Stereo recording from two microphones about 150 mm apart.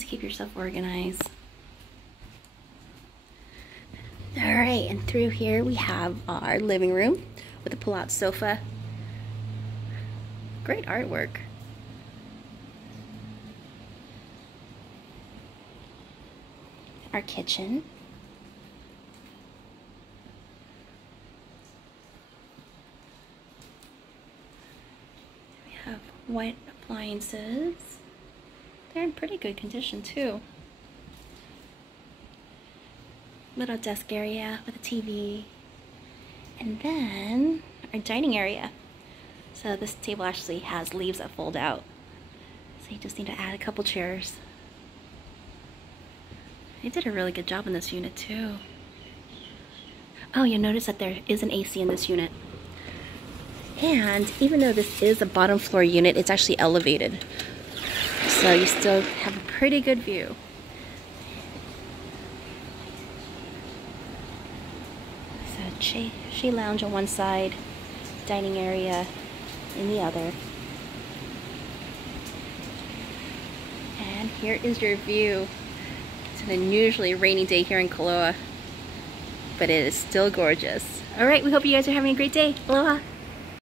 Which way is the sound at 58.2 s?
5° left (ahead or behind).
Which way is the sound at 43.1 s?
5° left (ahead or behind).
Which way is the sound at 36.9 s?
5° left (ahead or behind).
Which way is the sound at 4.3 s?
25° left (ahead or behind).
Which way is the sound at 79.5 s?
15° left (ahead or behind).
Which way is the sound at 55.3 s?
5° right (ahead or behind).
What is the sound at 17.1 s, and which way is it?
Speech, 20° left (ahead or behind).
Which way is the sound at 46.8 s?
5° left (ahead or behind).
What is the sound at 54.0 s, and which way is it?
Speech, 30° right (ahead or behind).